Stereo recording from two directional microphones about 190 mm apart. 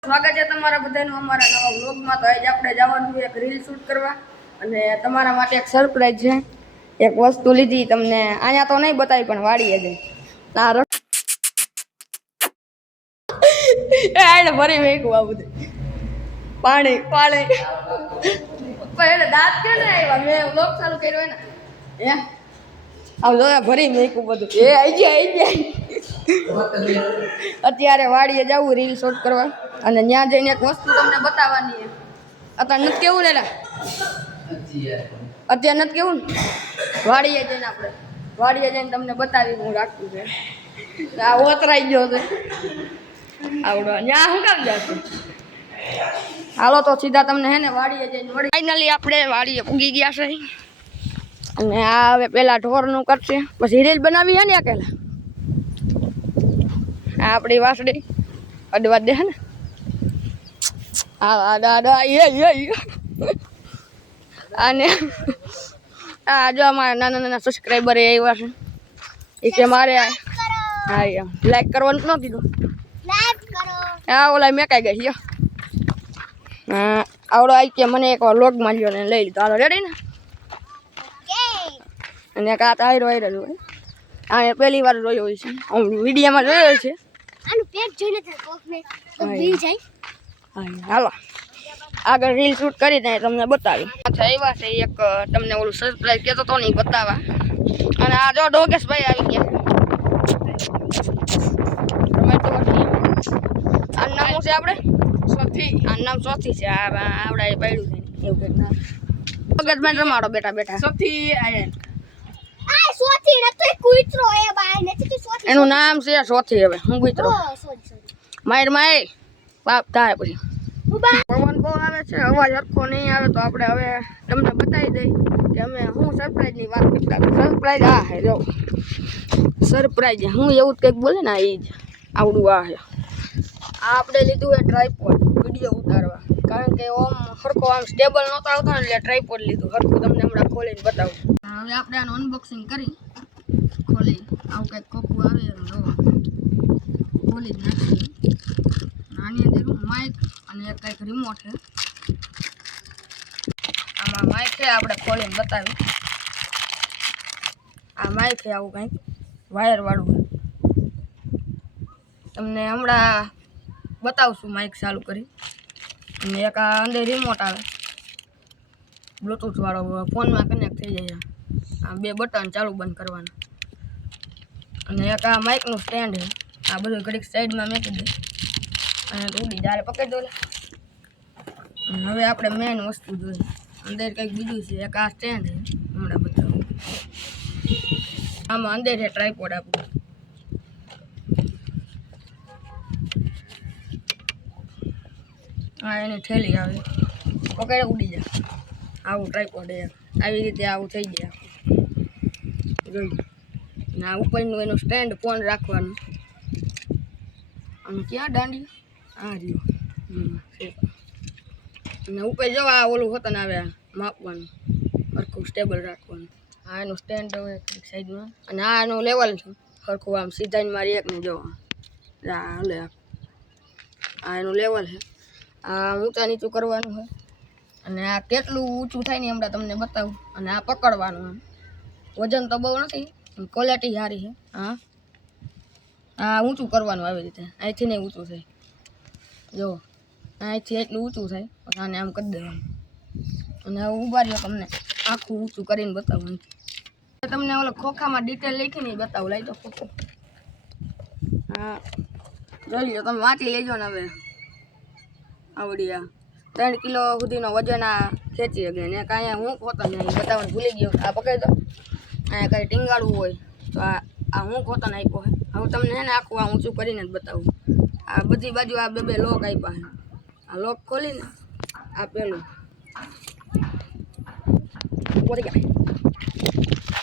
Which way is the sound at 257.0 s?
15° right (ahead or behind).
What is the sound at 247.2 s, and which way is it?
Speech, 5° left (ahead or behind).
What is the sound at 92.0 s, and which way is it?
Speech, 5° left (ahead or behind).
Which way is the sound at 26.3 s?
45° right (ahead or behind).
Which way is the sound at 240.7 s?
Centre (ahead or behind).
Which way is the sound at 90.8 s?
10° right (ahead or behind).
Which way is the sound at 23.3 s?
45° right (ahead or behind).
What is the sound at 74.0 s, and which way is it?
Speech, 5° right (ahead or behind).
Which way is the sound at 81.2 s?
Centre (ahead or behind).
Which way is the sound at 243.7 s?
5° right (ahead or behind).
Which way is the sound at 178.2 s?
20° right (ahead or behind).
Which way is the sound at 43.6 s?
10° right (ahead or behind).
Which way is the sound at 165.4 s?
25° left (ahead or behind).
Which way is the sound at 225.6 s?
10° right (ahead or behind).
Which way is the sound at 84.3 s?
10° left (ahead or behind).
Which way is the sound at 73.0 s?
Centre (ahead or behind).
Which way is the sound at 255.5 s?
10° right (ahead or behind).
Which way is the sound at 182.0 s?
15° right (ahead or behind).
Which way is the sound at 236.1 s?
5° right (ahead or behind).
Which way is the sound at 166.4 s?
10° right (ahead or behind).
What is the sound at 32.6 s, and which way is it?
A woman's voice, 40° right (ahead or behind).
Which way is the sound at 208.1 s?
20° left (ahead or behind).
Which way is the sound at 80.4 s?
30° left (ahead or behind).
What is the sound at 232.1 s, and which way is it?
Speech, 5° right (ahead or behind).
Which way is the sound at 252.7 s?
15° right (ahead or behind).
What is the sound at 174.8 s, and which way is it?
Speech, 5° right (ahead or behind).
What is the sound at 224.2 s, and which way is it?
Speech, 5° left (ahead or behind).